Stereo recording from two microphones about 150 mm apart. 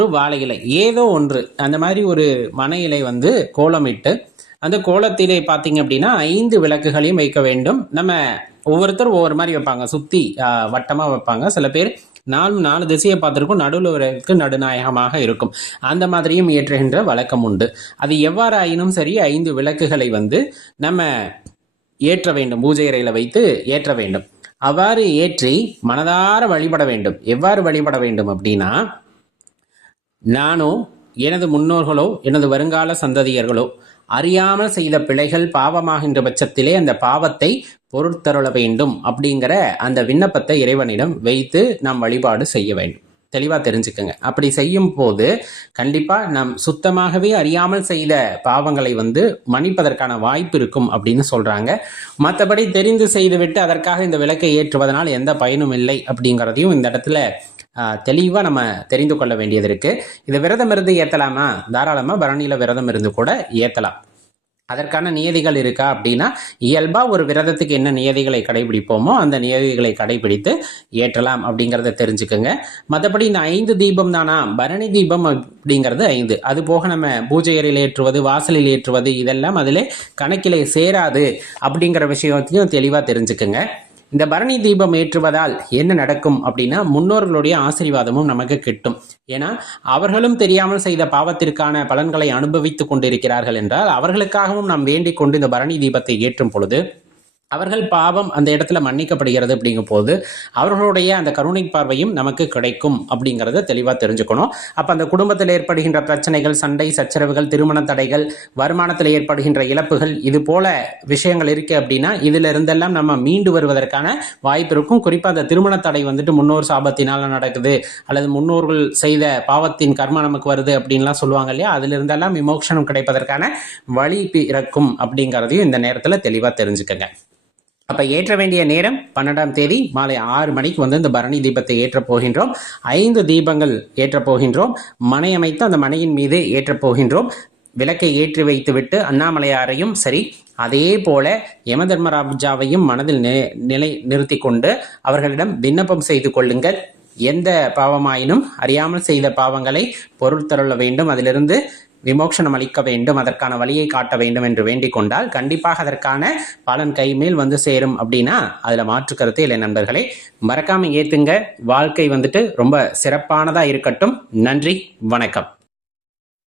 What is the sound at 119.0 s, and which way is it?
Speech, 30° right (ahead or behind).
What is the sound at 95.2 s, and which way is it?
Speech, 25° right (ahead or behind).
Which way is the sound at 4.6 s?
40° right (ahead or behind).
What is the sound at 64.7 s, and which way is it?
Speech, 25° right (ahead or behind).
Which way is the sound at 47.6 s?
20° right (ahead or behind).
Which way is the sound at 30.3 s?
45° right (ahead or behind).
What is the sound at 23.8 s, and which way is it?
Speech, 25° right (ahead or behind).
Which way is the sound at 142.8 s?
25° right (ahead or behind).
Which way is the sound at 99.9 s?
15° right (ahead or behind).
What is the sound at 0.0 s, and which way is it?
Speech, 40° right (ahead or behind).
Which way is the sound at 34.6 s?
25° right (ahead or behind).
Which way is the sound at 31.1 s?
35° right (ahead or behind).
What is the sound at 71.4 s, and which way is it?
Speech, 25° right (ahead or behind).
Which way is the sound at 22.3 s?
40° right (ahead or behind).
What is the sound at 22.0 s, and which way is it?
Speech, 55° right (ahead or behind).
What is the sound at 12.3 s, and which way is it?
Speech, 45° right (ahead or behind).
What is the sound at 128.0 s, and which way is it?
Speech, 20° right (ahead or behind).